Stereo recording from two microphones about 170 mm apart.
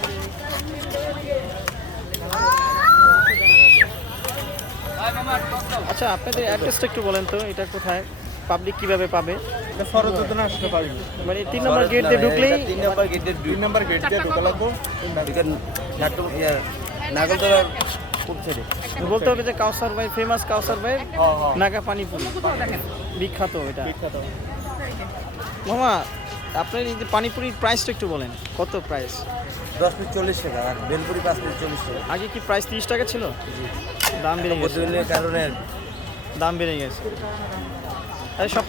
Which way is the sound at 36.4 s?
5° left (ahead or behind).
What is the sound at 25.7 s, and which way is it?
Speech, centre (ahead or behind).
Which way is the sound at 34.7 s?
15° right (ahead or behind).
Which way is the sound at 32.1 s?
5° left (ahead or behind).